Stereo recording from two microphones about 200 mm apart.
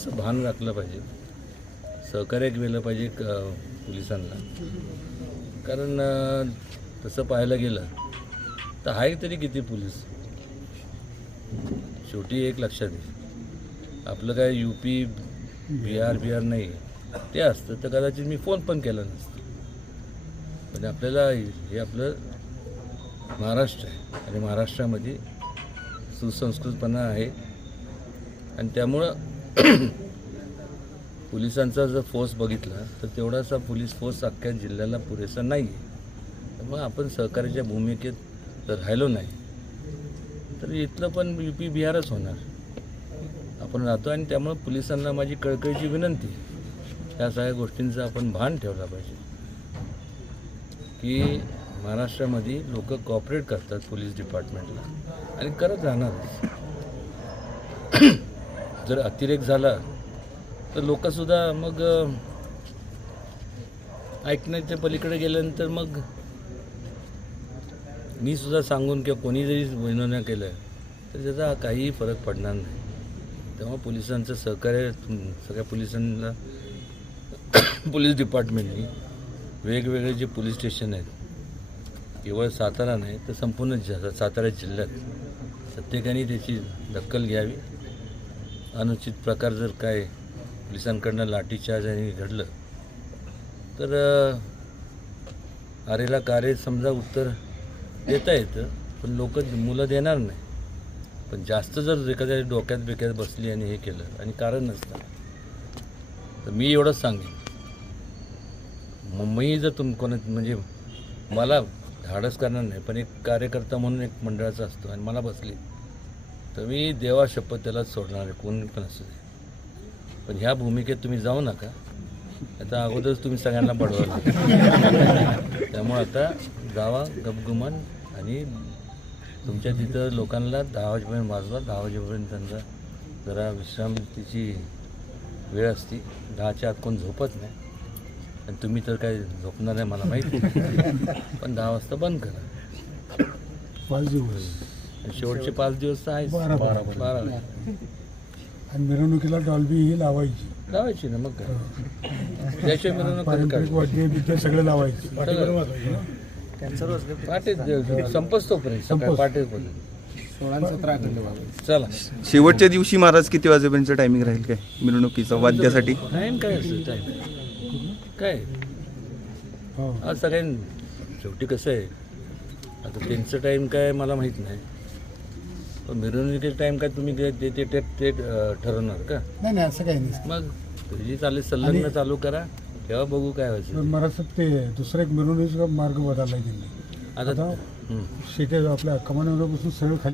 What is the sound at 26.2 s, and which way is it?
Speech, 5° left (ahead or behind).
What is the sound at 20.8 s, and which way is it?
Speech, 5° left (ahead or behind).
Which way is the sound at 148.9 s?
25° right (ahead or behind).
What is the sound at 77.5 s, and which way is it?
Speech, 5° left (ahead or behind).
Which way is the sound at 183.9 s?
30° right (ahead or behind).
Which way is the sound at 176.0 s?
5° left (ahead or behind).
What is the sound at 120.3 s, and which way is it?
A man's voice, 5° left (ahead or behind).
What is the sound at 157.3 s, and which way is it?
Speech, 5° left (ahead or behind).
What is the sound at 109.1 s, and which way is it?
Speech, centre (ahead or behind).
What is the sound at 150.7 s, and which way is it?
Speech, 5° left (ahead or behind).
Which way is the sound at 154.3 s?
30° right (ahead or behind).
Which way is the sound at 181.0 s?
5° left (ahead or behind).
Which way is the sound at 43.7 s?
Centre (ahead or behind).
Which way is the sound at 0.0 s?
5° left (ahead or behind).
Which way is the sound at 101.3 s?
5° left (ahead or behind).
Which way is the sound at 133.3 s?
Centre (ahead or behind).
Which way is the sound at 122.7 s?
5° left (ahead or behind).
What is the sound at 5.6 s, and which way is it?
Speech, 5° left (ahead or behind).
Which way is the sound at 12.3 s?
Centre (ahead or behind).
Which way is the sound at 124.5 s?
65° left (ahead or behind).